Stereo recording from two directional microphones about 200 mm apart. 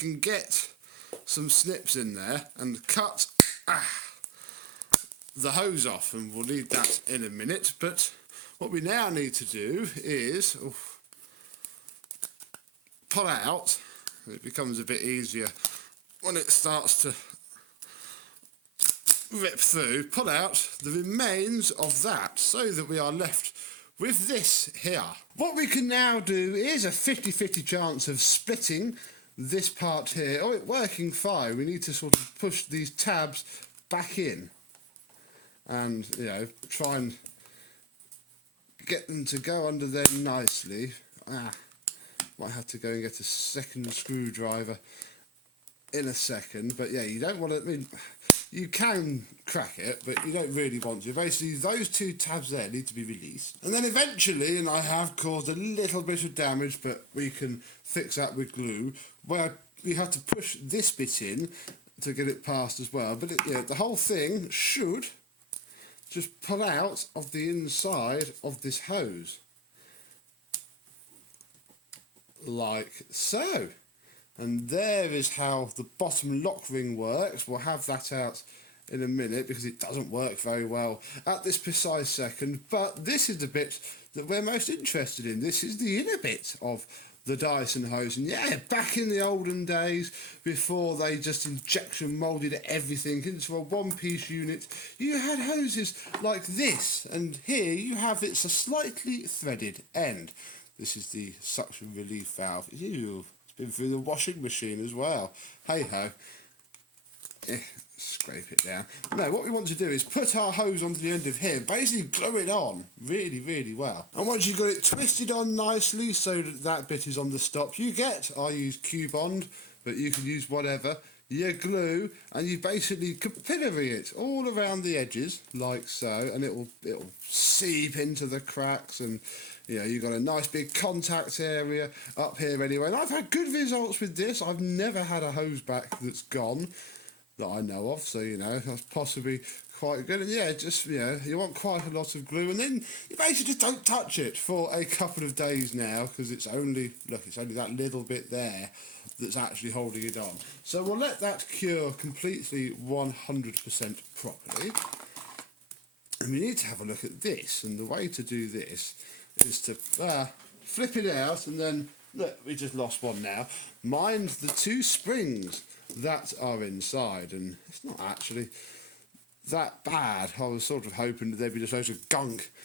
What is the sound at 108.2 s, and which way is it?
Speech, 50° left (ahead or behind).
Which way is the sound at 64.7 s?
50° left (ahead or behind).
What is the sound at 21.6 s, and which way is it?
Speech, 50° right (ahead or behind).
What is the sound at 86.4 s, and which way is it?
Speech, 50° left (ahead or behind).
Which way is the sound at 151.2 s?
50° left (ahead or behind).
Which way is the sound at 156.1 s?
45° left (ahead or behind).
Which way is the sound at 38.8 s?
55° left (ahead or behind).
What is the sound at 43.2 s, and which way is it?
Speech, 55° left (ahead or behind).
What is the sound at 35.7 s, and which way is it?
A man's voice, 50° left (ahead or behind).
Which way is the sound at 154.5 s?
15° left (ahead or behind).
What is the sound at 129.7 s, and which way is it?
Speech, 55° left (ahead or behind).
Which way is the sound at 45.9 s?
55° left (ahead or behind).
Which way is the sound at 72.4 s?
50° left (ahead or behind).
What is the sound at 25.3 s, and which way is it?
A man's voice, 50° left (ahead or behind).